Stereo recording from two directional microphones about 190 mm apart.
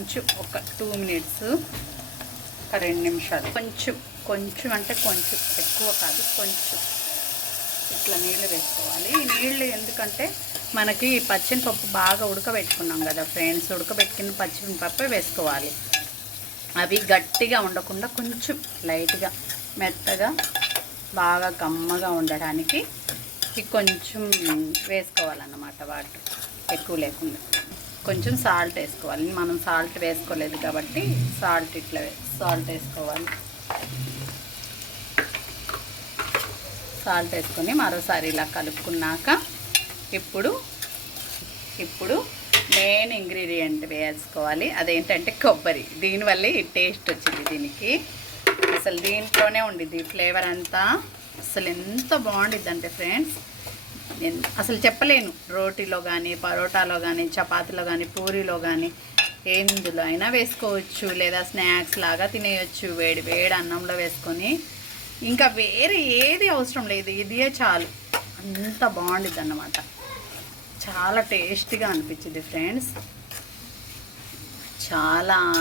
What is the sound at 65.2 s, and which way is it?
Speech, 15° left (ahead or behind).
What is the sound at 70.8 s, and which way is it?
Speech, 15° left (ahead or behind).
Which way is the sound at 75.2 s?
20° left (ahead or behind).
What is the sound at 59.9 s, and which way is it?
Speech, 20° left (ahead or behind).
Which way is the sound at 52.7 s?
15° left (ahead or behind).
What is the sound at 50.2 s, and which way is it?
Speech, 15° left (ahead or behind).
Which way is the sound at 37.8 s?
Centre (ahead or behind).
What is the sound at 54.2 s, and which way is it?
Speech, 15° left (ahead or behind).